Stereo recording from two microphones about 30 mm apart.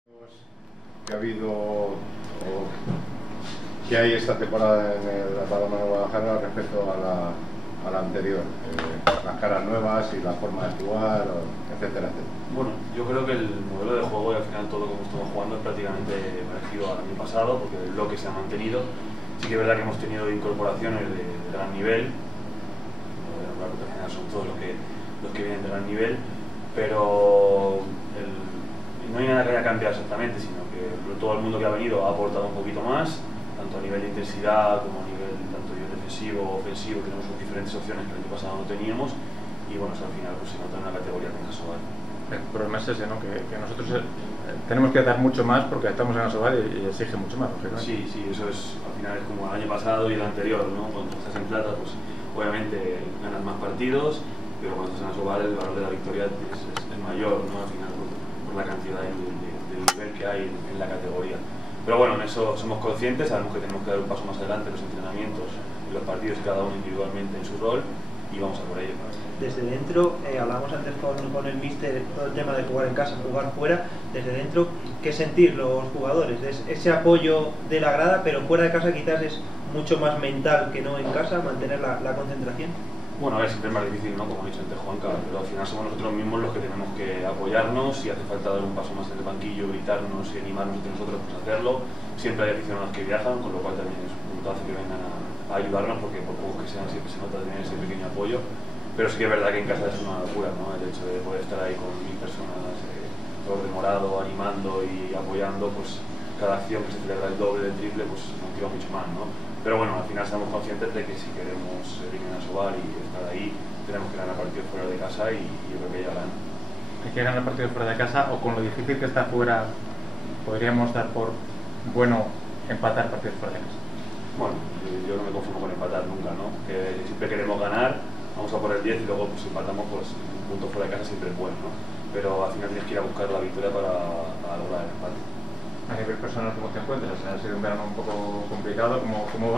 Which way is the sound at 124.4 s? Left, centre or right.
Centre.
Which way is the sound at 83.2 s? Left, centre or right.
Centre.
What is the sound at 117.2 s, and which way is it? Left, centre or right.
Speech, centre.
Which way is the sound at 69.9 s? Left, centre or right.
Left.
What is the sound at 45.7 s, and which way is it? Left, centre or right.
Speech, centre.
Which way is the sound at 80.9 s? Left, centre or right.
Centre.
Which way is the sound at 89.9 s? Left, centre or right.
Centre.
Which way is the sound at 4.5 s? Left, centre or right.
Centre.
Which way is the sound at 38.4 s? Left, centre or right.
Centre.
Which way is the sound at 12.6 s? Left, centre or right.
Centre.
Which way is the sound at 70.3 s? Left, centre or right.
Centre.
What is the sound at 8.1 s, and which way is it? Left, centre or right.
A man's voice, centre.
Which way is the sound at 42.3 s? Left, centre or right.
Centre.